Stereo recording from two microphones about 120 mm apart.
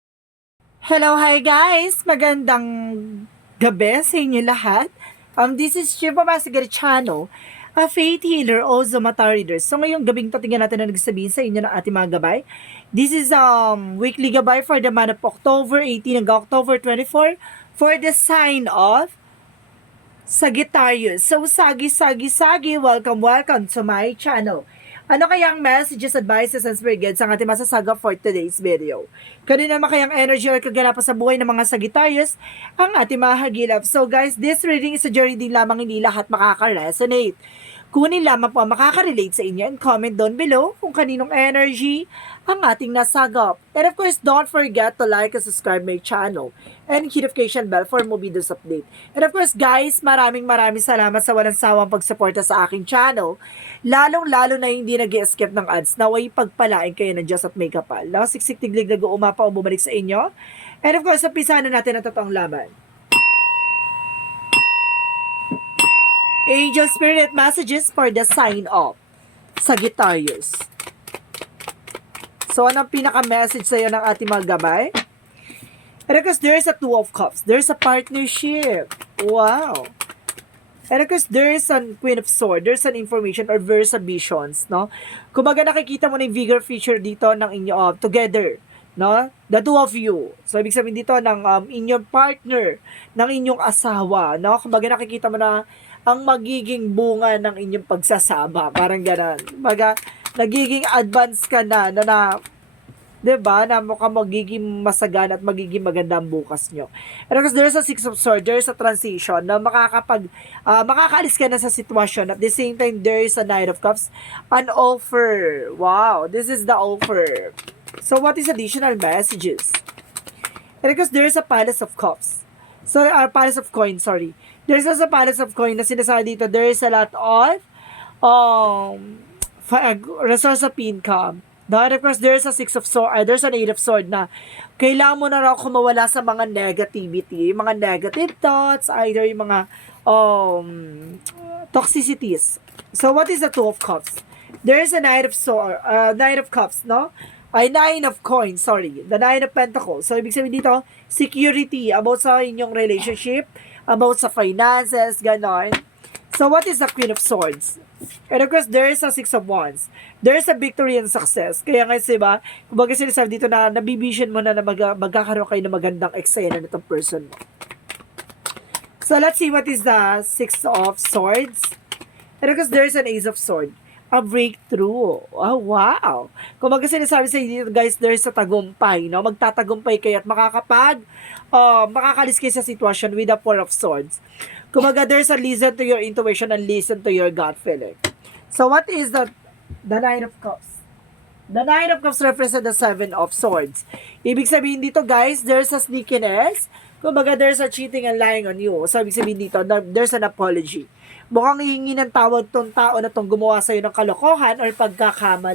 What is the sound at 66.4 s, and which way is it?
A woman's voice, 90° right.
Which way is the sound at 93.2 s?
70° right (ahead or behind).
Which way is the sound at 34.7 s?
90° right.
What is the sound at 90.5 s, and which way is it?
Speech, 70° right (ahead or behind).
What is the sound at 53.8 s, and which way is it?
A woman's voice, 25° right (ahead or behind).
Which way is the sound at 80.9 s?
75° right (ahead or behind).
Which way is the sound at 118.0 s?
90° right.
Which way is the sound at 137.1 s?
15° right (ahead or behind).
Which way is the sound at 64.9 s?
90° right.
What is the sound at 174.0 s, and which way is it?
Speech, 75° right (ahead or behind).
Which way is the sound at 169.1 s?
60° right (ahead or behind).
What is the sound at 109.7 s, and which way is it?
Speech, 55° right (ahead or behind).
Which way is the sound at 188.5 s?
35° right (ahead or behind).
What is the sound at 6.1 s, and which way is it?
Speech, 25° right (ahead or behind).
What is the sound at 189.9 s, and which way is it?
Speech, 90° right.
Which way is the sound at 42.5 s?
50° right (ahead or behind).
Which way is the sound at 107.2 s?
45° right (ahead or behind).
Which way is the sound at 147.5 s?
45° right (ahead or behind).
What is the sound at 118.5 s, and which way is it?
A woman's voice, 75° right (ahead or behind).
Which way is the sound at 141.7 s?
55° right (ahead or behind).